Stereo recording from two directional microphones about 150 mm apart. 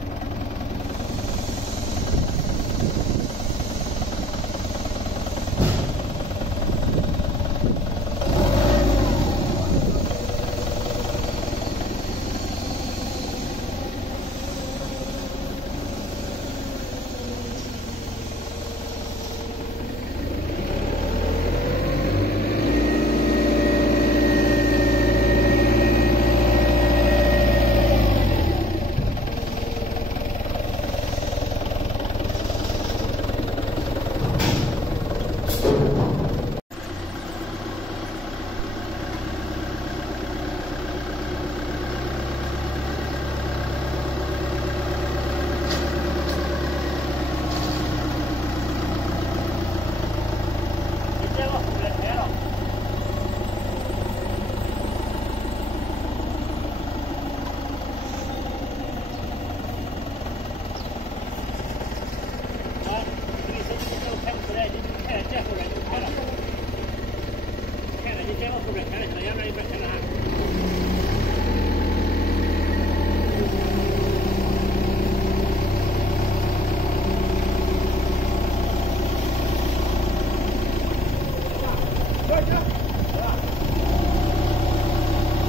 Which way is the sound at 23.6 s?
75° left (ahead or behind).